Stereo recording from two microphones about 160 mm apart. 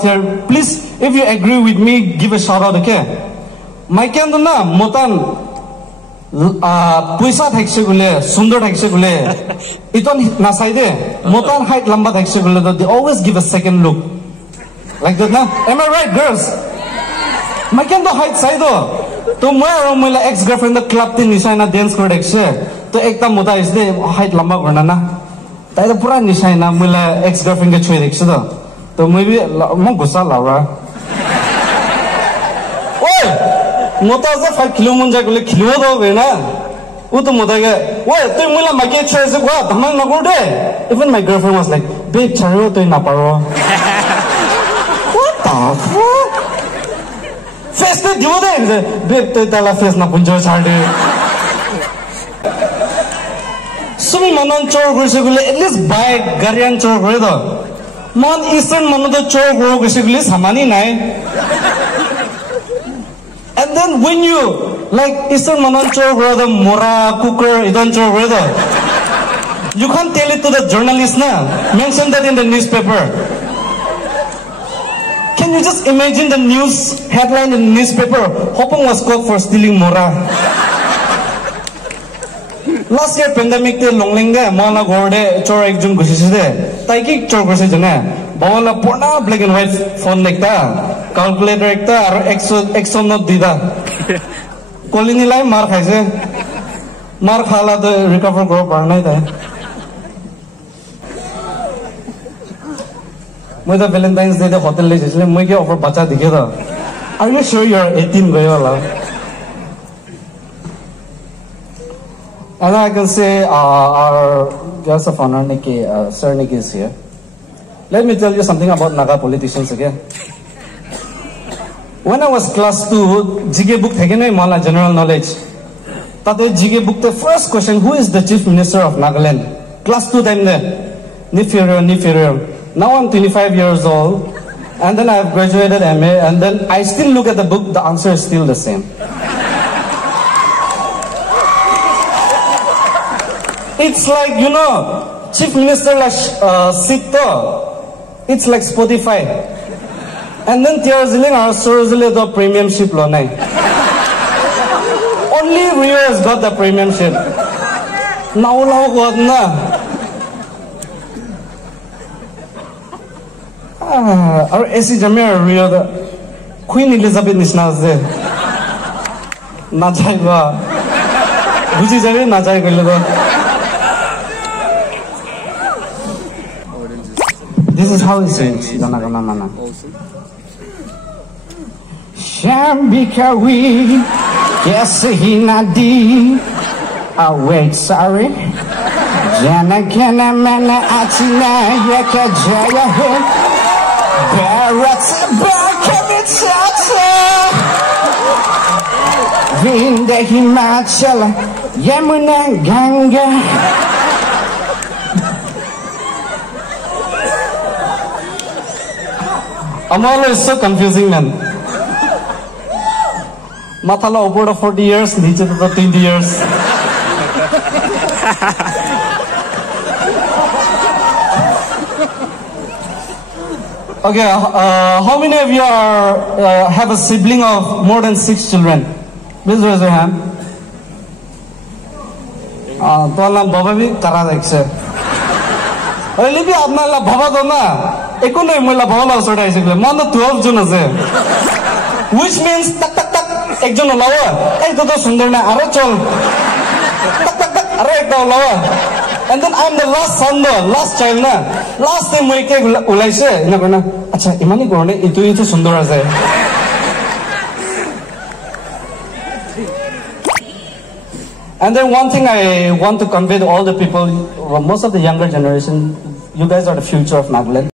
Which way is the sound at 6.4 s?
20° left (ahead or behind).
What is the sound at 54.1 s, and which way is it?
A woman's voice, 40° left (ahead or behind).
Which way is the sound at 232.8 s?
35° left (ahead or behind).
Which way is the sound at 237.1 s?
15° left (ahead or behind).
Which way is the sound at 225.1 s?
40° left (ahead or behind).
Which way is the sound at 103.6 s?
35° left (ahead or behind).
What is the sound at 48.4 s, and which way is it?
A man's voice, 30° left (ahead or behind).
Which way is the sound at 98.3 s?
30° left (ahead or behind).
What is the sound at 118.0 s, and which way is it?
A man's voice, 35° left (ahead or behind).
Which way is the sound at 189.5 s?
40° left (ahead or behind).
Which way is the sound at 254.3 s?
25° left (ahead or behind).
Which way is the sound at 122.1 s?
35° left (ahead or behind).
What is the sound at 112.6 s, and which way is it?
A man's voice, 35° left (ahead or behind).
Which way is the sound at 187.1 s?
30° left (ahead or behind).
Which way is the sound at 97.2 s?
40° left (ahead or behind).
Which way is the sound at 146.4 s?
25° left (ahead or behind).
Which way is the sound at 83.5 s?
40° left (ahead or behind).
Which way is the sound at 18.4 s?
35° left (ahead or behind).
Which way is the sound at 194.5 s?
40° left (ahead or behind).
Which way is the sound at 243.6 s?
35° left (ahead or behind).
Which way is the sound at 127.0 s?
35° left (ahead or behind).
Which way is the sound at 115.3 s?
30° left (ahead or behind).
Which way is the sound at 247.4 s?
35° left (ahead or behind).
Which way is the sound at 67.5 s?
40° left (ahead or behind).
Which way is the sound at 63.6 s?
45° left (ahead or behind).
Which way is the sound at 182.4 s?
35° left (ahead or behind).